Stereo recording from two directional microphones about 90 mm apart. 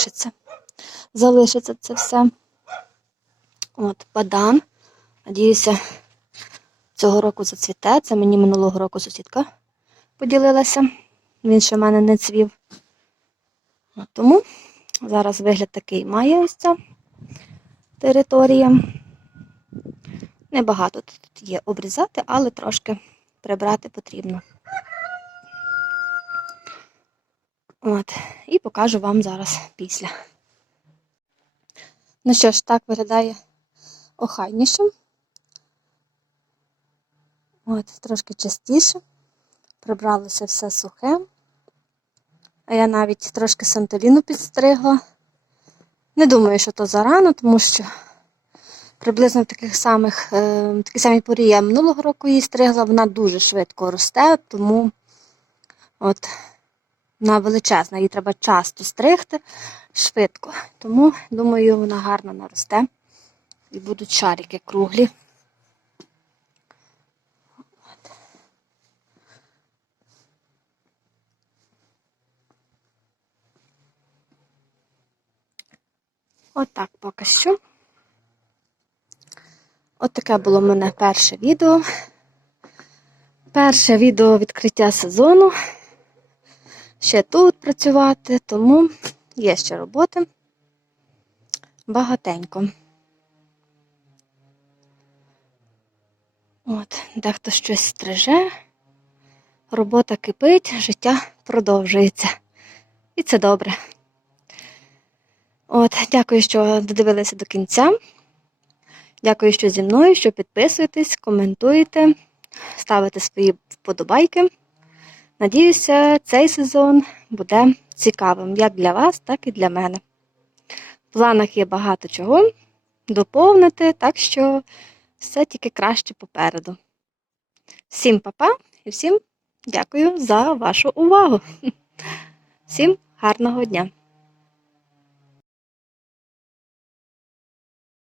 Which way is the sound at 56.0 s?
10° right (ahead or behind).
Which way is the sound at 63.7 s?
35° right (ahead or behind).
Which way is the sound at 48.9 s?
10° right (ahead or behind).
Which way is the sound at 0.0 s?
5° right (ahead or behind).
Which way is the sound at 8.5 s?
5° right (ahead or behind).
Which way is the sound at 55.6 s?
10° right (ahead or behind).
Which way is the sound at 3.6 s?
15° right (ahead or behind).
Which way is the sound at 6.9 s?
5° right (ahead or behind).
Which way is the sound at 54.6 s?
35° right (ahead or behind).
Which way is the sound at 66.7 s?
15° right (ahead or behind).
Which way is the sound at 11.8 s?
15° right (ahead or behind).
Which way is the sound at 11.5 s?
5° right (ahead or behind).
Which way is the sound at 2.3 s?
30° right (ahead or behind).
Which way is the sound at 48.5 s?
15° right (ahead or behind).